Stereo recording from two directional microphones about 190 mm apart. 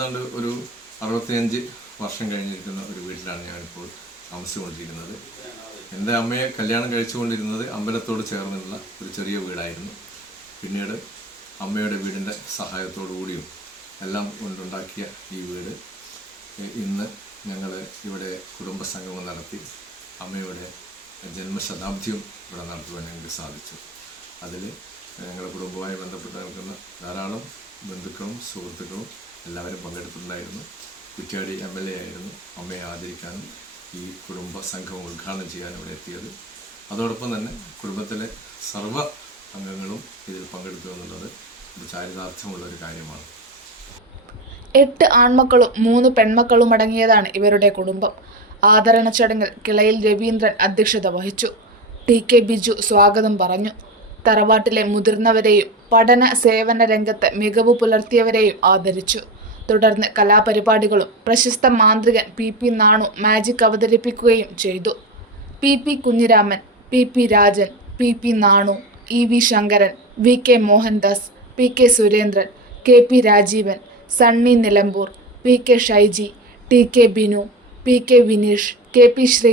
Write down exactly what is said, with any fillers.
ഒരു അറുപത്തിയഞ്ച് വർഷം കഴിഞ്ഞിരിക്കുന്ന ഒരു വീട്ടിലാണ് ഞാനിപ്പോൾ താമസിച്ചുകൊണ്ടിരിക്കുന്നത്. എൻ്റെ അമ്മയെ കല്യാണം കഴിച്ചുകൊണ്ടിരുന്നത് അമ്പലത്തോട് ചേർന്നുള്ള ഒരു ചെറിയ വീടായിരുന്നു. പിന്നീട് അമ്മയുടെ വീടിൻ്റെ സഹായത്തോടു കൂടിയും എല്ലാം കൊണ്ടുണ്ടാക്കിയ ഈ വീട് ഇന്ന് ഞങ്ങൾ ഇവിടെ കുടുംബസംഗമം നടത്തി അമ്മയുടെ ജന്മശതാബ്ദിയും ഇവിടെ നടത്തുവാൻ ഞങ്ങൾക്ക് സാധിച്ചു. അതിൽ ഞങ്ങളുടെ കുടുംബവുമായി ബന്ധപ്പെട്ട് നിൽക്കുന്ന ധാരാളം ബന്ധുക്കളും സുഹൃത്തുക്കളും എല്ലാവരും പങ്കെടുത്തിട്ടുണ്ടായിരുന്നു. കുറ്റ്യാടി എം എൽ എ ആയിരുന്നു അമ്മയെ ആദരിക്കാനും ഈ കുടുംബ സംഘം ഉദ്ഘാടനം ചെയ്യാനും ഇവിടെ എത്തിയത്. അതോടൊപ്പം തന്നെ കുടുംബത്തിലെ സർവ്വ അംഗങ്ങളും ഇതിൽ പങ്കെടുത്തു എന്നുള്ളത് ഒരു ചാരിതാർത്ഥ്യമുള്ളൊരു കാര്യമാണ്. എട്ട് ആൺമക്കളും മൂന്ന് പെൺമക്കളും അടങ്ങിയതാണ് ഇവരുടെ കുടുംബം. ആദരണ ചടങ്ങിൽ കിളയിൽ രവീന്ദ്രൻ അധ്യക്ഷത വഹിച്ചു. ടി കെ ബിജു സ്വാഗതം പറഞ്ഞു. തറവാട്ടിലെ മുതിർന്നവരെയും പഠന സേവന രംഗത്ത് മികവ് പുലർത്തിയവരെയും ആദരിച്ചു. തുടർന്ന് കലാപരിപാടികളും പ്രശസ്ത മാന്ത്രികൻ പി പി നാണു മാജിക് അവതരിപ്പിക്കുകയും ചെയ്തു. P P Kunhiraman, P P Rajan, P P Nanu, E V Sankaran, V K Mohandas, P K Surendran, K P Rajeevan, Sunny Nilambur, P K Shaiji, T K Binu, P K Vineesh, K P Shri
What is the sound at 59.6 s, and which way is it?
A woman's voice, 45° right (ahead or behind).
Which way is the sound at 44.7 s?
50° right (ahead or behind).